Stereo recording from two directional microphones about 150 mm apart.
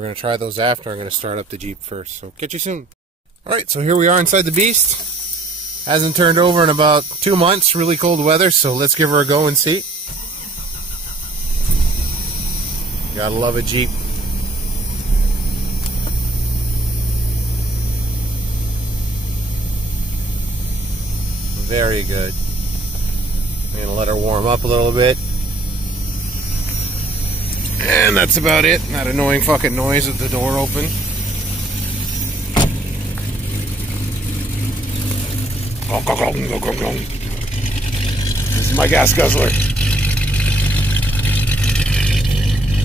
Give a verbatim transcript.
We're going to try those after. I'm going to start up the Jeep first, so catch you soon. Alright, so here we are inside the Beast. Hasn't turned over in about two months, really cold weather, so let's give her a go and see. Gotta love a Jeep. Very good. I'm going to let her warm up a little bit. And that's about it. That annoying fucking noise with the door open. This is my gas guzzler.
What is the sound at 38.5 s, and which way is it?
Vehicle, 10° left (ahead or behind).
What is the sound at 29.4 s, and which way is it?
Speech, 5° right (ahead or behind).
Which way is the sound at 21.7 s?
35° right (ahead or behind).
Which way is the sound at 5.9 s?
35° right (ahead or behind).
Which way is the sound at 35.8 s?
Centre (ahead or behind).